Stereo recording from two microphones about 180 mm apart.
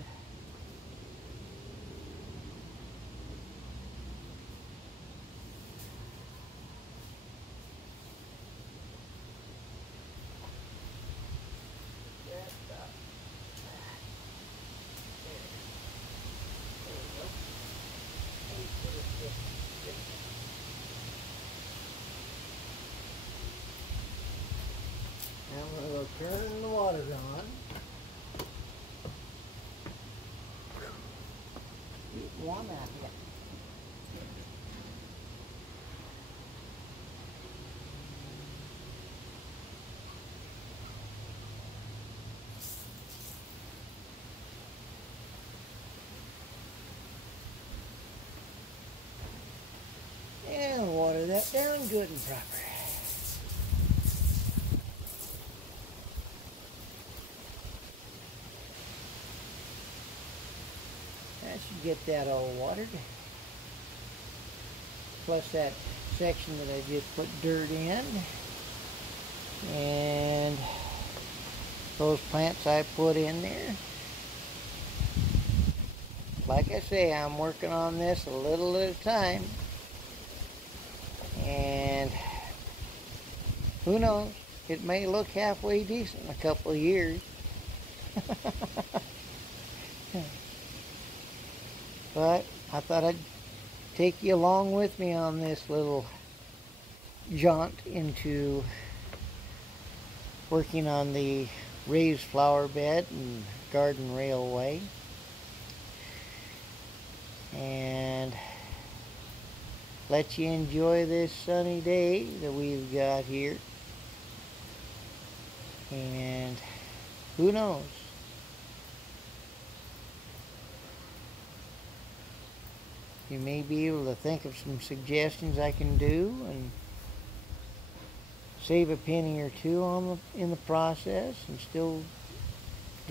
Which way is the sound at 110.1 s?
5° left (ahead or behind).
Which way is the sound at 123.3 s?
Centre (ahead or behind).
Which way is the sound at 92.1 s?
5° right (ahead or behind).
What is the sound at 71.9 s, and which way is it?
Speech, 5° right (ahead or behind).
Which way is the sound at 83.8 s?
5° right (ahead or behind).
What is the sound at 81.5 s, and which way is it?
Speech, 5° right (ahead or behind).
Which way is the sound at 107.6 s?
5° left (ahead or behind).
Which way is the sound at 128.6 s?
5° left (ahead or behind).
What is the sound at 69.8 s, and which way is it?
Mantra, 30° right (ahead or behind).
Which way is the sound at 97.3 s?
Centre (ahead or behind).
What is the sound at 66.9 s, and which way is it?
Speech, 50° right (ahead or behind).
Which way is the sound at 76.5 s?
5° right (ahead or behind).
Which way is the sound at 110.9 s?
5° left (ahead or behind).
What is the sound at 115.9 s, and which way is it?
Speech, centre (ahead or behind).